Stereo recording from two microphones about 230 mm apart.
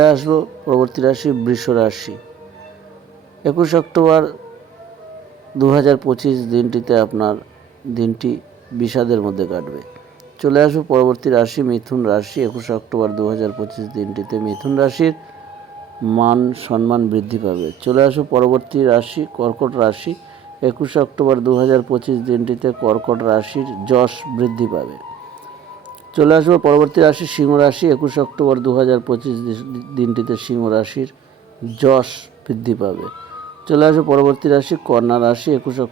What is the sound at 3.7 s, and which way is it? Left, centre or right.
Speech, centre.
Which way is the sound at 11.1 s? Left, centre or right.
Centre.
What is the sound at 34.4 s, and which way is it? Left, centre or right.
Speech, centre.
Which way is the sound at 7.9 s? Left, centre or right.
Centre.